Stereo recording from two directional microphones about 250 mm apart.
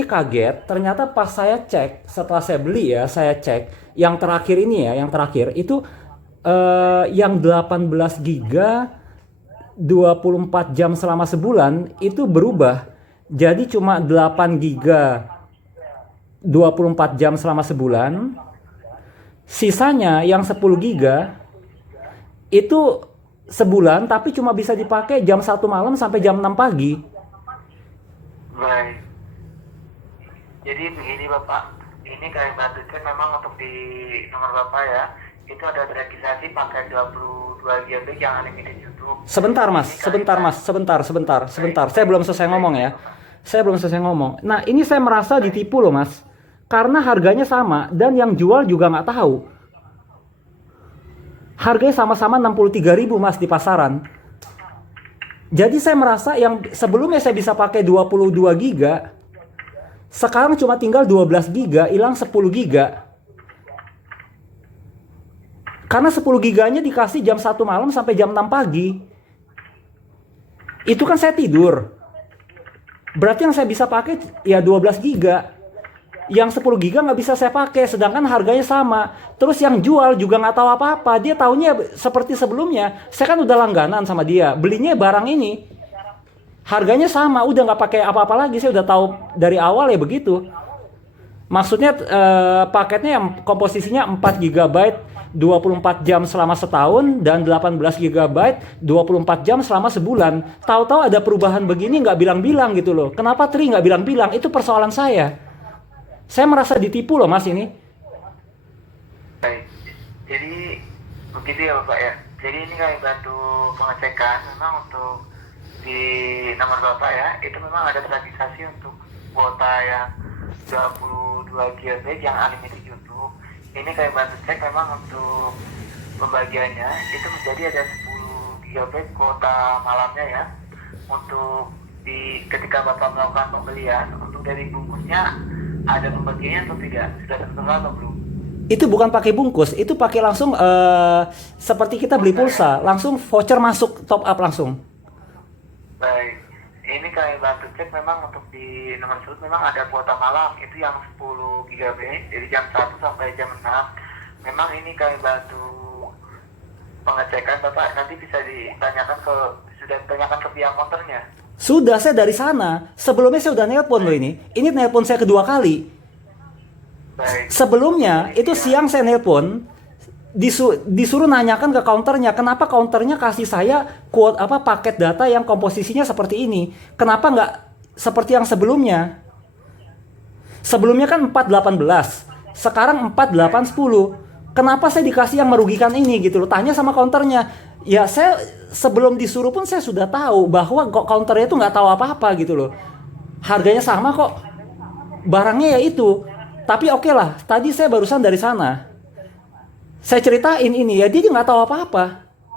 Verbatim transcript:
kaget, ternyata pas saya cek, setelah saya beli ya, saya cek yang terakhir ini ya, yang terakhir itu uh, yang delapan belas giga dua puluh empat jam selama sebulan itu berubah. Jadi cuma delapan giga dua puluh empat jam selama sebulan. Sisanya yang sepuluh giga itu sebulan tapi cuma bisa dipakai jam satu malam sampai jam enam pagi. Baik. Jadi begini Bapak, ini kayak baterai memang untuk di nomor Bapak ya, itu ada registrasi pakai dua puluh dua giga byte yang unlimited YouTube. Sebentar Mas, ini sebentar Mas, sebentar, sebentar, sebentar. Saya belum selesai ngomong ya. Saya belum selesai ngomong. Nah ini saya merasa ditipu loh Mas, karena harganya sama dan yang jual juga nggak tahu. Harganya sama-sama enam puluh tiga ribu Mas di pasaran. Jadi saya merasa yang sebelumnya saya bisa pakai dua puluh dua giga, sekarang cuma tinggal dua belas giga, hilang sepuluh giga. Karena sepuluh giganya dikasih jam satu malam sampai jam enam pagi. Itu kan saya tidur. Berarti yang saya bisa pakai ya dua belas giga. Yang sepuluh giga nggak bisa saya pakai, sedangkan harganya sama. Terus yang jual juga nggak tahu apa-apa. Dia taunya seperti sebelumnya. Saya kan udah langganan sama dia. Belinya barang ini. Harganya sama, udah nggak pakai apa-apa lagi. Saya udah tahu dari awal ya begitu. Maksudnya eh, paketnya yang komposisinya empat giga byte dua puluh empat jam selama setahun dan delapan belas giga byte dua puluh empat jam selama sebulan. Tahu-tahu ada perubahan begini nggak bilang-bilang gitu loh. Kenapa Tri nggak bilang-bilang? Itu persoalan saya. Saya merasa ditipu loh Mas ini. Baik. Jadi begitu ya Bapak ya. Jadi ini kami bantu pengecekan memang untuk di nomor Bapak ya, itu memang ada registrasi untuk kuota yang dua puluh dua giga byte yang unlimited YouTube. Ini kami bantu cek memang untuk pembagiannya itu menjadi ada sepuluh giga byte kuota malamnya ya. Untuk di ketika Bapak melakukan pembelian, untuk dari bungkusnya ada pembagiannya atau tidak? Sudah tertera atau belum? Itu bukan pakai bungkus, itu pakai langsung uh, seperti kita beli pulsa, langsung voucher masuk top up langsung. Baik, ini kami bantu cek memang untuk di nomor tersebut memang ada kuota malam itu yang sepuluh giga byte dari jam satu sampai jam enam. Memang ini kami bantu pengecekan Bapak, nanti bisa ditanyakan ke sudah ditanyakan ke pihak konternya. Sudah, saya dari sana. Sebelumnya saya udah nelpon loh ini. Ini nelpon saya kedua kali. Baik. Sebelumnya itu siang saya nelpon, disu disuruh nanyakan ke counternya, kenapa counternya kasih saya quote apa paket data yang komposisinya seperti ini? Kenapa nggak seperti yang sebelumnya? Sebelumnya kan empat delapan belas, sekarang empat delapan sepuluh. Kenapa saya dikasih yang merugikan ini gitu loh? Tanya sama counternya. Ya saya sebelum disuruh pun saya sudah tahu bahwa counternya itu nggak tahu apa-apa gitu loh. Harganya sama kok, barangnya ya itu. Tapi oke okay lah, tadi saya barusan dari sana. Saya ceritain ini ya, dia nggak tahu apa-apa.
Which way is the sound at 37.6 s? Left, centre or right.
Right.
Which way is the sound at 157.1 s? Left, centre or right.
Right.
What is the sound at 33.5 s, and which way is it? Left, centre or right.
Speech, right.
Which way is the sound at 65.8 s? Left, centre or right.
Centre.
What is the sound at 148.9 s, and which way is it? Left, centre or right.
Speech, right.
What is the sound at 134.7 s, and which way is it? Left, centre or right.
Speech, right.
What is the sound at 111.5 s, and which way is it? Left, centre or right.
Speech, right.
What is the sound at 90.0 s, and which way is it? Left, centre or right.
Speech, centre.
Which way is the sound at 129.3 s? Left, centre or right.
Right.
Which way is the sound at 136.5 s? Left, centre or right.
Right.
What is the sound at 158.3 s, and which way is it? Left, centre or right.
Speech, right.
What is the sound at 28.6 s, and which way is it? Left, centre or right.
Speech, right.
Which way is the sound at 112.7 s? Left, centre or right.
Right.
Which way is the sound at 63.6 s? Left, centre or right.
Right.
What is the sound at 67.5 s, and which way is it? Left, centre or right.
Speech, centre.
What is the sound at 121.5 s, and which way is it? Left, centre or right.
Speech, right.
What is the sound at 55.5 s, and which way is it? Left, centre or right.
Speech, centre.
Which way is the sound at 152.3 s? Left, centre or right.
Right.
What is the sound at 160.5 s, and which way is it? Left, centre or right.
Speech, right.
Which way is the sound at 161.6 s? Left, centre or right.
Centre.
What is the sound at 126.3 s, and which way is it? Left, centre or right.
Speech, right.